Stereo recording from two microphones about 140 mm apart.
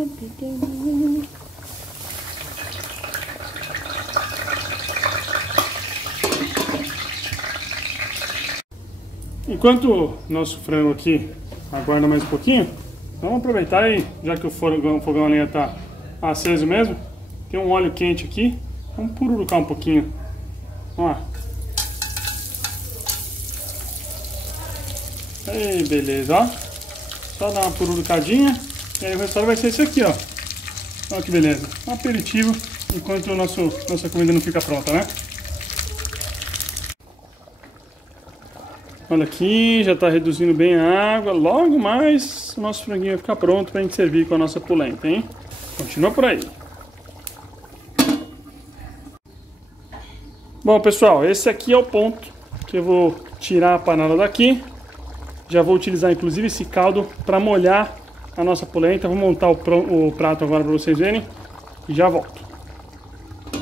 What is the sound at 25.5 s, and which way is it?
Speech, centre (ahead or behind).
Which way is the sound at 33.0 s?
Centre (ahead or behind).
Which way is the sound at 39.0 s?
Centre (ahead or behind).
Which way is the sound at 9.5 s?
10° left (ahead or behind).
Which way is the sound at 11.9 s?
30° left (ahead or behind).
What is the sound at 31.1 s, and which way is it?
Speech, 5° left (ahead or behind).